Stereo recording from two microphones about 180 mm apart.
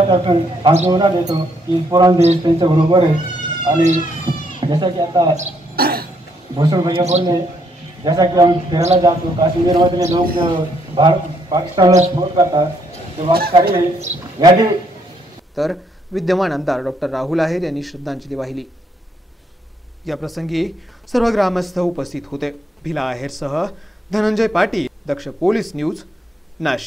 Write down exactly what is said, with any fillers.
आपण आजोबा देतो की पोरांदेश त्यांच्या बरोबर आहे आणि जसं की आता भूषण भैया बोलले जैसा कि हम फिरायला जातो काश्मीरमधले लोक भारत पाकिस्तानला सपोर्ट करतात ते वाचकारी आहे यादी। तर विद्यमान आमदार डॉक्टर राहुल आहेर यांनी श्रद्धांजली वाहिली। या प्रसंगी सर्व ग्रामस्थ उपस्थित होते। भिला आहेरसह धनंजय पाटील, दक्ष पोलीस न्यूज, नाशिक।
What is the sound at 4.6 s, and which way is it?
A man's voice, 25° right (ahead or behind).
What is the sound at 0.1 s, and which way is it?
A man's voice, 30° right (ahead or behind).